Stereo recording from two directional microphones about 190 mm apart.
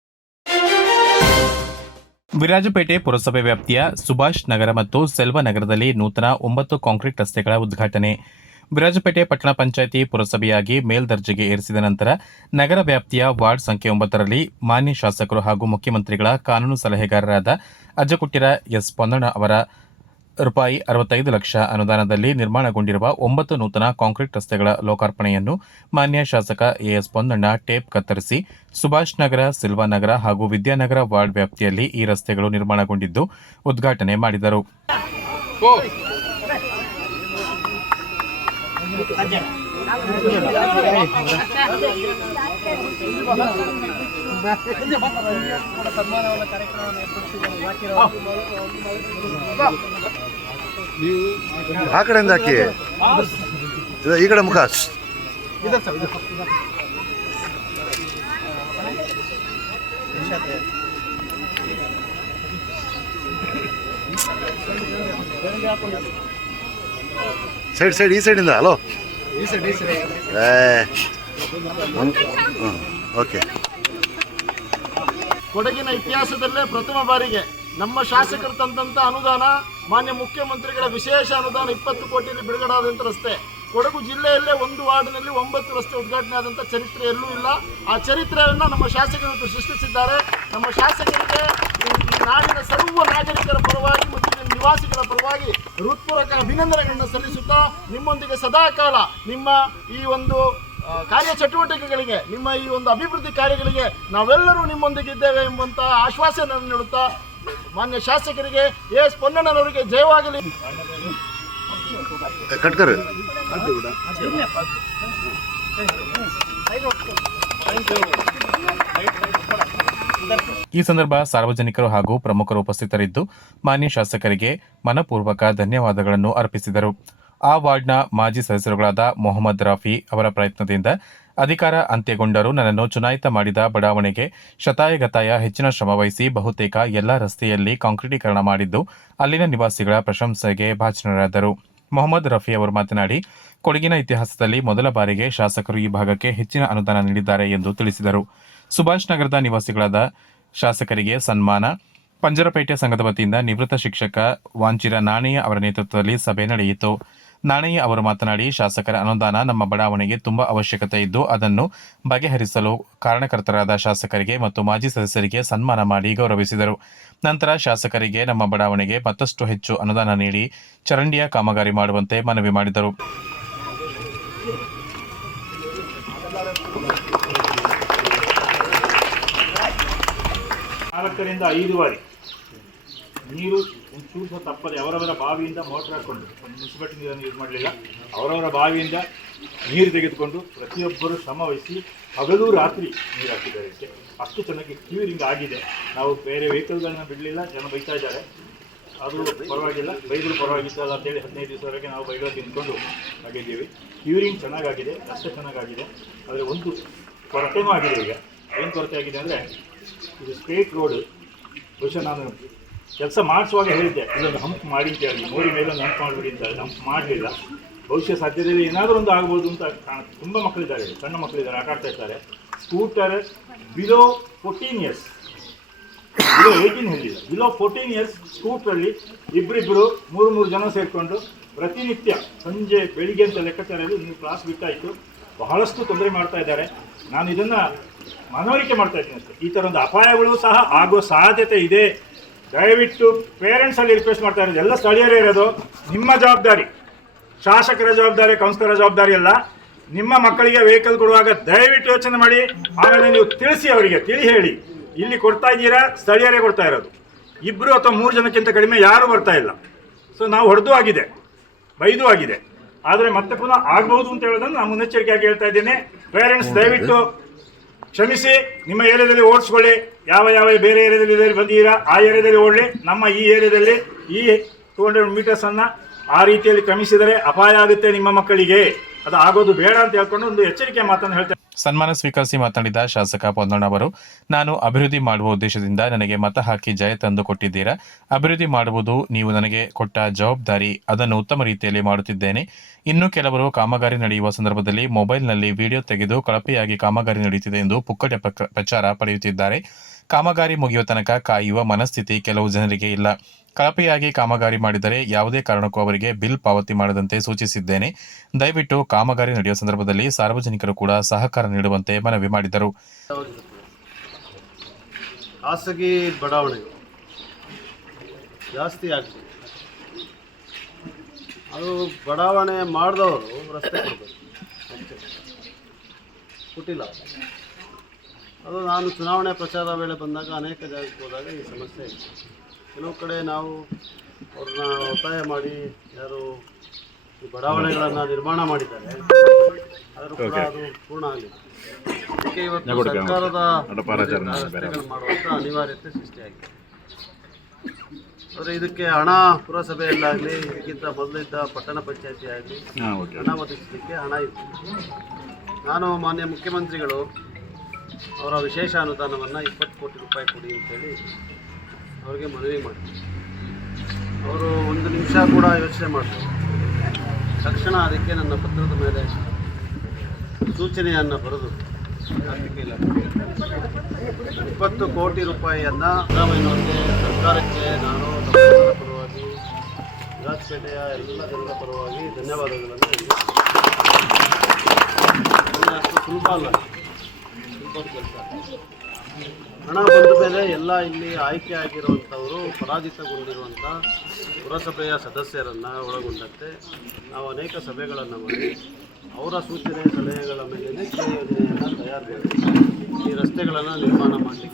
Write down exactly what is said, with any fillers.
ವಿರಾಜಪೇಟೆ ಪುರಸಭೆ ವ್ಯಾಪ್ತಿಯ ಸುಭಾಷ್ ನಗರ ಮತ್ತು ಸೆಲ್ವ ನಗರದಲ್ಲಿ ನೂತನ ಒಂಬತ್ತು ಕಾಂಕ್ರೀಟ್ ರಸ್ತೆಗಳ ಉದ್ಘಾಟನೆ. ವಿರಾಜಪೇಟೆ ಪಟ್ಟಣ ಪಂಚಾಯಿತಿ ಪುರಸಭೆಯಾಗಿ ಮೇಲ್ದರ್ಜೆಗೆ ಏರಿಸಿದ ನಂತರ ನಗರ ವ್ಯಾಪ್ತಿಯ ವಾರ್ಡ್ ಸಂಖ್ಯೆ ಒಂಬತ್ತರಲ್ಲಿ ಮಾನ್ಯ ಶಾಸಕರು ಹಾಗೂ ಮುಖ್ಯಮಂತ್ರಿಗಳ ಕಾನೂನು ಸಲಹೆಗಾರರಾದ ಅಜ್ಜಕುಟ್ಟಿರ ಎಸ್ ಪೊನ್ನಣ್ಣ ಅವರ ರೂಪಾಯಿ ಅರವತ್ತೈದು ಲಕ್ಷ ಅನುದಾನದಲ್ಲಿ ನಿರ್ಮಾಣಗೊಂಡಿರುವ ಒಂಬತ್ತು ನೂತನ ಕಾಂಕ್ರೀಟ್ ರಸ್ತೆಗಳ ಲೋಕಾರ್ಪಣೆಯನ್ನು ಮಾನ್ಯ ಶಾಸಕ ಎಎಸ್ ಪೊನ್ನಣ್ಣ ಟೇಪ್ ಕತ್ತರಿಸಿ ಸುಭಾಷ್ ನಗರ, ಸಿಲ್ವಾ ನಗರ ಹಾಗೂ ವಿದ್ಯಾನಗರ ವಾರ್ಡ್ ವ್ಯಾಪ್ತಿಯಲ್ಲಿ ಈ ರಸ್ತೆಗಳು ನಿರ್ಮಾಣಗೊಂಡಿದ್ದು ಉದ್ಘಾಟನೆ ಮಾಡಿದರು. ಆ ಕಡೆಯಿಂದ ಹಾಕಿ, ಈ ಕಡೆ ಮುಖ ಸೈಡ್ ಸೈಡ್ ಈ ಸೈಡಿಂದ. Hello, okay. ಕೊಡಗಿನ ಇತಿಹಾಸದಲ್ಲೇ ಪ್ರಥಮ ಬಾರಿಗೆ ನಮ್ಮ ಶಾಸಕರು ತಂದಂಥ ಅನುದಾನ, ಮಾನ್ಯ ಮುಖ್ಯಮಂತ್ರಿಗಳ ವಿಶೇಷ ಅನುದಾನ ಇಪ್ಪತ್ತು ಕೋಟಿಯಲ್ಲಿ ಬಿಡುಗಡೆಯಾದಂಥ ರಸ್ತೆ. ಕೊಡಗು ಜಿಲ್ಲೆಯಲ್ಲೇ ಒಂದು ವಾರ್ಡ್ನಲ್ಲಿ ಒಂಬತ್ತು ರಸ್ತೆ ಉದ್ಘಾಟನೆ ಆದಂಥ ಚರಿತ್ರೆ ಎಲ್ಲೂ ಇಲ್ಲ. ಆ ಚರಿತ್ರೆಯನ್ನು ನಮ್ಮ ಶಾಸಕರು ಸೃಷ್ಟಿಸಿದ್ದಾರೆ. ನಮ್ಮ ಶಾಸಕರಿಗೆ ನಾಡಿನ ಸರ್ವ ನಾಗರಿಕರ ಪರವಾಗಿ ಮತ್ತು ನಿವಾಸಿಗಳ ಪರವಾಗಿ ಹೃತ್ಪೂರ್ವಕ ಅಭಿನಂದನೆಗಳನ್ನು ಸಲ್ಲಿಸುತ್ತಾ, ನಿಮ್ಮೊಂದಿಗೆ ಸದಾಕಾಲ ನಿಮ್ಮ ಈ ಒಂದು ಕಾರ್ಯಚಟುವಟಿಕೆಗಳಿಗೆ, ನಿಮ್ಮ ಈ ಒಂದು ಅಭಿವೃದ್ಧಿ ಕಾರ್ಯಗಳಿಗೆ ನಾವೆಲ್ಲರೂ ನಿಮ್ಮೊಂದಿಗಿದ್ದೇವೆ ಎಂಬಂಥ ಆಶ್ವಾಸನೆಯನ್ನು ನೀಡುತ್ತಾ, ಮಾನ್ಯ ಶಾಸಕರಿಗೆ ಎಸ್ ಪೊನ್ನಣ್ಣನವರಿಗೆ ಜಯವಾಗಲಿ. ಈ ಸಂದರ್ಭ ಸಾರ್ವಜನಿಕರು ಹಾಗೂ ಪ್ರಮುಖರು ಉಪಸ್ಥಿತರಿದ್ದು ಮಾನ್ಯ ಶಾಸಕರಿಗೆ ಮನಪೂರ್ವಕ ಧನ್ಯವಾದಗಳನ್ನು ಅರ್ಪಿಸಿದರು. ಆ ವಾರ್ಡ್ನ ಮಾಜಿ ಸದಸ್ಯರುಗಳಾದ ಮೊಹಮ್ಮದ್ ರಾಫಿ ಅವರ ಪ್ರಯತ್ನದಿಂದ ಅಧಿಕಾರ ಅಂತ್ಯಗೊಂಡರೂ ನನ್ನನ್ನು ಚುನಾಯಿತ ಮಾಡಿದ ಬಡಾವಣೆಗೆ ಶತಾಯಗತಾಯ ಹೆಚ್ಚಿನ ಶ್ರಮವಹಿಸಿ ಬಹುತೇಕ ಎಲ್ಲ ರಸ್ತೆಯಲ್ಲಿ ಕಾಂಕ್ರೀಟೀಕರಣ ಮಾಡಿದ್ದು ಅಲ್ಲಿನ ನಿವಾಸಿಗಳ ಪ್ರಶಂಸೆಗೆ ಭಾಜನರಾದರು. ಮೊಹಮ್ಮದ್ ರಫಿ ಅವರು ಮಾತನಾಡಿ, ಕೊಡಗಿನ ಇತಿಹಾಸದಲ್ಲಿ ಮೊದಲ ಬಾರಿಗೆ ಶಾಸಕರು ಈ ಭಾಗಕ್ಕೆ ಹೆಚ್ಚಿನ ಅನುದಾನ ನೀಡಿದ್ದಾರೆ ಎಂದು ತಿಳಿಸಿದರು. ಸುಭಾಷ್ ನಗರದ ನಿವಾಸಿಗಳಾದ ಶಾಸಕರಿಗೆ ಸನ್ಮಾನ. ಪಂಜರಪೇಟೆ ಸಂಘದ ವತಿಯಿಂದ ನಿವೃತ್ತ ಶಿಕ್ಷಕ ವಾಂಚಿರ ನಾಣಯ್ಯ ಅವರ ನೇತೃತ್ವದಲ್ಲಿ ಸಭೆ ನಡೆಯಿತು. ನಾಣಯ್ಯ ಅವರು ಮಾತನಾಡಿ, ಶಾಸಕರ ಅನುದಾನ ನಮ್ಮ ಬಡಾವಣೆಗೆ ತುಂಬಾ ಅವಶ್ಯಕತೆ ಇದ್ದು ಅದನ್ನು ಬಗೆಹರಿಸಲು ಕಾರಣಕರ್ತರಾದ ಶಾಸಕರಿಗೆ ಮತ್ತು ಮಾಜಿ ಸದಸ್ಯರಿಗೆ ಸನ್ಮಾನ ಮಾಡಿ ಗೌರವಿಸಿದರು. ನಂತರ ಶಾಸಕರಿಗೆ ನಮ್ಮ ಬಡಾವಣೆಗೆ ಮತ್ತಷ್ಟು ಹೆಚ್ಚು ಅನುದಾನ ನೀಡಿ ಚರಂಡಿಯ ಕಾಮಗಾರಿ ಮಾಡುವಂತೆ ಮನವಿ ಮಾಡಿದರು. ನಾಲ್ಕರಿಂದ ಐದು ಬಾರಿ ನೀರು ಒಂಚೂರು ಸಹ ತಪ್ಪದೆ ಅವರವರ ಬಾವಿಯಿಂದ ಮೋಟರ್ ಹಾಕ್ಕೊಂಡು, ಮುನ್ಸಿಪಾಲಿಟಿ ನೀರನ್ನು ಯೂಸ್ ಮಾಡಲಿಲ್ಲ, ಅವರವರ ಬಾವಿಯಿಂದ ನೀರು ತೆಗೆದುಕೊಂಡು ಪ್ರತಿಯೊಬ್ಬರು ಶ್ರಮ ವಹಿಸಿ ಹಗಲು ರಾತ್ರಿ ನೀರು ಹಾಕಿದ್ದಾರೆ. ಇದಕ್ಕೆ ಅಷ್ಟು ಚೆನ್ನಾಗಿ ಕ್ಯೂರಿಂಗ್ ಆಗಿದೆ. ನಾವು ಬೇರೆ ವೆಹಿಕಲ್ಗಳನ್ನ ಬಿಡಲಿಲ್ಲ, ಜನ ಬೈತಾ ಇದ್ದಾರೆ, ಅದು ಪರವಾಗಿಲ್ಲ, ಬೈದರೂ ಪರವಾಗಿತ್ತಲ್ಲ ಅಂತೇಳಿ ಹದಿನೈದು ದಿವಸವರೆಗೆ ನಾವು ಬೈಗಳು ತಿಂದ್ಕೊಂಡು ಆಗಿದ್ದೀವಿ. ಕ್ಯೂರಿಂಗ್ ಚೆನ್ನಾಗಾಗಿದೆ, ರಸ್ತೆ ಚೆನ್ನಾಗಾಗಿದೆ. ಆದರೆ ಒಂದು ಕೊರತೆನೂ ಆಗಿದೆ. ಈಗ ಏನು ಕೊರತೆ ಆಗಿದೆ ಅಂದರೆ, ಇದು ಸ್ಟೇಟ್ ರೋಡ್ ಬಹುಶಃ ನಾನು ಕೆಲಸ ಮಾಡಿಸುವಾಗ ಹೇಳಿದ್ದೆ ಇದೊಂದು ಹಂಪ್ ಮಾಡಿ ಅಂತ ಹೇಳಿ, ಮೋರಿ ಮೇಲೆ ಒಂದು ಹಂಪ್ ಮಾಡಿಬಿಡಿ ಅಂತ ಹೇಳಿ. ಹಂಪ್ ಮಾಡಲಿಲ್ಲ. ಭವಿಷ್ಯ ಸಾಧ್ಯತೆಯಲ್ಲಿ ಏನಾದರೂ ಒಂದು ಆಗ್ಬೋದು ಅಂತ ಕಾಣುತ್ತೆ. ತುಂಬ ಮಕ್ಕಳಿದ್ದಾರೆ, ಸಣ್ಣ ಮಕ್ಕಳಿದ್ದಾರೆ, ಆಟ ಆಡ್ತಾ ಇರ್ತಾರೆ. Scooter below fourteen years below eighteen ಹೇಳಿಲ್ಲ, ಬಿಲೋ ಫೋರ್ಟೀನ್ ಇಯರ್ಸ್ ಸ್ಕೂಟ್ರಲ್ಲಿ ಇಬ್ಬರಿಬ್ಬರು ಮೂರು ಮೂರು ಜನ ಸೇರಿಕೊಂಡು ಪ್ರತಿನಿತ್ಯ ಸಂಜೆ ಬೆಳಿಗ್ಗೆ ಅಂತ ಲೆಕ್ಕಾಚಾರದಲ್ಲಿ ನೀವು ಕ್ಲಾಸ್ ಬಿಟ್ಟಾಯಿತು ಬಹಳಷ್ಟು ತೊಂದರೆ ಮಾಡ್ತಾ ಇದ್ದಾರೆ. ನಾನು ಇದನ್ನು ಮನವರಿಕೆ ಮಾಡ್ತಾ ಇದ್ದೀನಿ ಅಷ್ಟೇ. ಈ ಥರ ಒಂದು ಅಪಾಯಗಳು ಸಹ ಆಗುವ ಸಾಧ್ಯತೆ ಇದೆ. ದಯವಿಟ್ಟು ಪೇರೆಂಟ್ಸಲ್ಲಿ ರಿಕ್ವೆಸ್ಟ್ ಮಾಡ್ತಾ ಇರೋದು, ಎಲ್ಲ ಸ್ಥಳೀಯರೇ ಇರೋದು, ನಿಮ್ಮ ಜವಾಬ್ದಾರಿ, ಶಾಸಕರ ಜವಾಬ್ದಾರಿ, ಕೌನ್ಸಿಲರ ಜವಾಬ್ದಾರಿ ಅಲ್ಲ. ನಿಮ್ಮ ಮಕ್ಕಳಿಗೆ ವೆಹಿಕಲ್ ಕೊಡುವಾಗ ದಯವಿಟ್ಟು ಯೋಚನೆ ಮಾಡಿ. ಆಮೇಲೆ ನೀವು ತಿಳಿಸಿ, ಅವರಿಗೆ ತಿಳಿ ಹೇಳಿ, ಇಲ್ಲಿ ಕೊಡ್ತಾ ಇದ್ದೀರಾ, ಸ್ಥಳೀಯರೇ ಕೊಡ್ತಾ ಇರೋದು. ಇಬ್ಬರು ಅಥವಾ ಮೂರು ಜನಕ್ಕಿಂತ ಕಡಿಮೆ ಯಾರೂ ಬರ್ತಾ ಇಲ್ಲ. ಸೊ ನಾವು ಹೊಡೆದು ಆಗಿದೆ, ಬೈದು ಆಗಿದೆ, ಆದರೆ ಮತ್ತೆ ಪುನಃ ಆಗ್ಬೋದು ಅಂತ ಹೇಳೋದನ್ನು ನಾನು ಮುನ್ನೆಚ್ಚರಿಕೆಯಾಗಿ ಹೇಳ್ತಾ ಇದ್ದೇನೆ. ಪೇರೆಂಟ್ಸ್ ದಯವಿಟ್ಟು ಕ್ಷಮಿಸಿ, ನಿಮ್ಮ ಏರಿಯಾದಲ್ಲಿ ಓಡಿಸ್ಕೊಳ್ಳಿ. ಯಾವ ಯಾವ ಬೇರೆ ಏರಿಯಾದಲ್ಲಿ ಬಂದಿದ್ದೀರಾ ಆ ಏರಿಯಾದಲ್ಲಿ ಓಡಲಿ. ನಮ್ಮ ಈ ಏರಿಯಾದಲ್ಲಿ ಈ ಟೂ ಹಂಡ್ರೆಡ್ ಮೀಟರ್ಸನ್ನು ಆ ರೀತಿಯಲ್ಲಿ ಕ್ರಮಿಸಿದರೆ ಅಪಾಯ ಆಗುತ್ತೆ ನಿಮ್ಮ ಮಕ್ಕಳಿಗೆ, ಅದು ಆಗೋದು ಬೇಡ ಅಂತ ಹೇಳ್ಕೊಂಡು ಒಂದು ಎಚ್ಚರಿಕೆ ಮಾತನ್ನು ಹೇಳ್ತೇನೆ. ಸನ್ಮಾನ ಸ್ವೀಕರಿಸಿ ಮಾತನಾಡಿದ ಶಾಸಕ ಪೊನ್ನಣ್ಣ ಅವರು, ನಾನು ಅಭಿವೃದ್ಧಿ ಮಾಡುವ ಉದ್ದೇಶದಿಂದ ನನಗೆ ಮತ ಹಾಕಿ ಜಯ ತಂದು ಕೊಟ್ಟಿದ್ದೀರಾ. ಅಭಿವೃದ್ಧಿ ಮಾಡುವುದು ನೀವು ನನಗೆ ಕೊಟ್ಟ ಜವಾಬ್ದಾರಿ, ಅದನ್ನು ಉತ್ತಮ ರೀತಿಯಲ್ಲಿ ಮಾಡುತ್ತಿದ್ದೇನೆ. ಇನ್ನು ಕೆಲವರು ಕಾಮಗಾರಿ ನಡೆಯುವ ಸಂದರ್ಭದಲ್ಲಿ ಮೊಬೈಲ್ನಲ್ಲಿ ವಿಡಿಯೋ ತೆಗೆದು ಕಳಪೆಯಾಗಿ ಕಾಮಗಾರಿ ನಡೆಯುತ್ತಿದೆ ಎಂದು ಪುಕ್ಕಟೆ ಪ್ರಚಾರ ಪಡೆಯುತ್ತಿದ್ದಾರೆ. ಕಾಮಗಾರಿ ಮುಗಿಯುವ ತನಕ ಕಾಯುವ ಮನಸ್ಥಿತಿ ಕೆಲವು ಜನರಿಗೆ ಇಲ್ಲ. ಕಳಪೆಯಾಗಿ ಕಾಮಗಾರಿ ಮಾಡಿದರೆ ಯಾವುದೇ ಕಾರಣಕ್ಕೂ ಅವರಿಗೆ ಬಿಲ್ ಪಾವತಿ ಮಾಡದಂತೆ ಸೂಚಿಸಿದ್ದೇನೆ. ದಯವಿಟ್ಟು ಕಾಮಗಾರಿ ನಡೆಯುವ ಸಂದರ್ಭದಲ್ಲಿ ಸಾರ್ವಜನಿಕರು ಕೂಡ ಸಹಕಾರ ನೀಡುವಂತೆ ಮನವಿ ಮಾಡಿದರು. ಖಾಸಗಿ ಬಡಾವಣೆ ಜಾಸ್ತಿ ಆಗ್ತದೆ. ಅದು ಬಡಾವಣೆ ಮಾಡಿದವರು ರಸ್ತೆ ಕೊಡಬೇಕು, ಕೊಟ್ಟಿಲ್ಲ. ಅದು ನಾನು ಚುನಾವಣೆ ಪ್ರಚಾರ ವೇಳೆ ಬಂದಾಗ ಅನೇಕ ಜಾಗಕ್ಕೆ ಹೋದಾಗ ಈ ಸಮಸ್ಯೆ ಇದೆ. ಕೆಲವು ಕಡೆ ನಾವು ಅವ್ರನ್ನ ಒತ್ತಾಯ ಮಾಡಿ ಯಾರು ಈ ಬಡಾವಣೆಗಳನ್ನು ನಿರ್ಮಾಣ ಮಾಡಿದ್ದಾರೆ, ಆದರೂ ಕೂಡ ಅದು ಪೂರ್ಣ ಆಗಲಿಲ್ಲ. ಅದಕ್ಕೆ ಇವತ್ತು ಸರ್ಕಾರದ ರಸ್ತೆಗಳು ಮಾಡುವಂಥ ಅನಿವಾರ್ಯತೆ ಸೃಷ್ಟಿಯಾಗಿದೆ. ಆದರೆ ಇದಕ್ಕೆ ಹಣ ಪುರಸಭೆಯಲ್ಲಾಗಲಿ, ಇದಕ್ಕಿಂತ ಮೊದಲಿದ್ದ ಪಟ್ಟಣ ಪಂಚಾಯತಿ ಆಗಲಿ ಹಣ ಒದಗಿಸಲಿಕ್ಕೆ ಹಣ ಇತ್ತು. ನಾನು ಮಾನ್ಯ ಮುಖ್ಯಮಂತ್ರಿಗಳು ಅವರ ವಿಶೇಷ ಅನುದಾನವನ್ನು ಇಪ್ಪತ್ತು ಕೋಟಿ ರೂಪಾಯಿ ಕೊಡಿ ಅಂತೇಳಿ ಅವರಿಗೆ ಮನವಿ ಮಾಡಿದ್ರು. ಅವರು ಒಂದು ನಿಮಿಷ ಕೂಡ ಯೋಚನೆ ಮಾಡಿದ್ರು. ತಕ್ಷಣ ಅದಕ್ಕೆ ನನ್ನ ಪತ್ರದ ಮೇಲೆ ಸೂಚನೆಯನ್ನು ಬರೆದು ಇಪ್ಪತ್ತು ಕೋಟಿ ರೂಪಾಯಿಯನ್ನು ಸಿದ್ದರಾಮಯ್ಯನವರಿಗೆ, ಸರ್ಕಾರಕ್ಕೆ ನಾನು ನಮ್ಮ ಪರವಾಗಿ, ವಿರಾಜಪೇಟೆಯ ಎಲ್ಲ ಜನರ ಪರವಾಗಿ ಧನ್ಯವಾದಗಳನ್ನು ಹೇಳ್ತೀನಿ. ಅಷ್ಟು ಸುಲಭ ಅಲ್ಲ, ಸುಲಭ ಕೆಲಸ. ಹಣ ಬಂದ ಮೇಲೆ ಎಲ್ಲ ಇಲ್ಲಿ ಆಯ್ಕೆ ಆಗಿರುವಂಥವರು, ಪರಾಜಿತಗೊಂಡಿರುವಂಥ ಪುರಸಭೆಯ ಸದಸ್ಯರನ್ನು ಒಳಗೊಂಡಂತೆ ನಾವು ಅನೇಕ ಸಭೆಗಳನ್ನು ಮಾಡಿ ಅವರ ಸೂಚನೆ ಸಲಹೆಗಳ ಮೇಲೆ ಯೋಜನೆಯನ್ನು ತಯಾರು ಮಾಡಿ ಈ ರಸ್ತೆಗಳನ್ನು ನಿರ್ಮಾಣ ಮಾಡಲಿಕ್ಕೆ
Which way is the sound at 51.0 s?
55° left (ahead or behind).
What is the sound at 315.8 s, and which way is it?
Speech, centre (ahead or behind).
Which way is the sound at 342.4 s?
5° left (ahead or behind).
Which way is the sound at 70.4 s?
Centre (ahead or behind).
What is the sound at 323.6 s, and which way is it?
Speech, 60° left (ahead or behind).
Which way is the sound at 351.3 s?
5° left (ahead or behind).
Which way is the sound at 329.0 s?
20° left (ahead or behind).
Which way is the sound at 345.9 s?
Centre (ahead or behind).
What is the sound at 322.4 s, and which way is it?
A man's voice, 25° left (ahead or behind).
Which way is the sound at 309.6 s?
15° right (ahead or behind).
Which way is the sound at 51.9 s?
10° left (ahead or behind).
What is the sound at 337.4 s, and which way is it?
A man's voice, 25° left (ahead or behind).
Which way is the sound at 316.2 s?
25° left (ahead or behind).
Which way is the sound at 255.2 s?
15° left (ahead or behind).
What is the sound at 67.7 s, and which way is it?
Speech, centre (ahead or behind).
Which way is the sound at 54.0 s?
5° left (ahead or behind).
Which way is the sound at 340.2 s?
10° left (ahead or behind).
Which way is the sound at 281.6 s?
10° right (ahead or behind).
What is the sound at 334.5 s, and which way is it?
A man's voice, 5° left (ahead or behind).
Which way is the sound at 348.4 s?
5° left (ahead or behind).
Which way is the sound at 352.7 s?
10° left (ahead or behind).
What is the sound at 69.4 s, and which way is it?
Speech, 55° left (ahead or behind).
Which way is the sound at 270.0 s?
30° left (ahead or behind).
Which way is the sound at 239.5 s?
40° left (ahead or behind).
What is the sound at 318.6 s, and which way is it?
A man's voice, 25° left (ahead or behind).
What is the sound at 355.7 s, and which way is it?
A man's voice, centre (ahead or behind).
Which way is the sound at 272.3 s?
30° left (ahead or behind).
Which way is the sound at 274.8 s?
25° left (ahead or behind).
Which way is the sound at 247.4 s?
20° left (ahead or behind).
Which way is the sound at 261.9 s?
10° left (ahead or behind).